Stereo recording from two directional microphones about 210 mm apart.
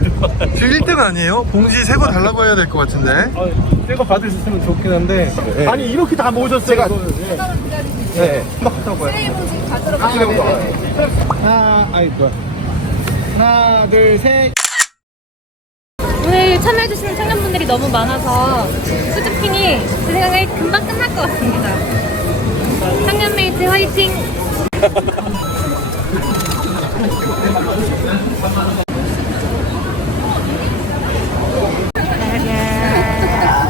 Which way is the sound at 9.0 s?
10° left (ahead or behind).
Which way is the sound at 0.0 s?
10° left (ahead or behind).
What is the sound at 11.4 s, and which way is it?
Speech, 30° right (ahead or behind).